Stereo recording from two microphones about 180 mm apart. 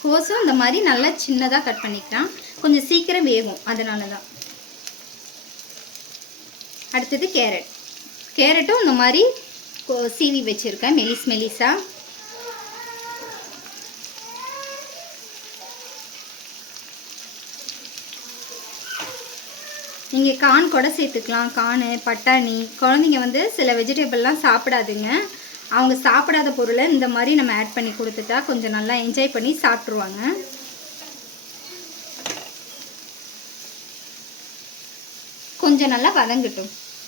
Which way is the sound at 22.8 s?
75° left (ahead or behind).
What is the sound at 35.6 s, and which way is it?
Speech, 50° left (ahead or behind).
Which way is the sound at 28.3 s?
80° left.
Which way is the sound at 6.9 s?
70° left (ahead or behind).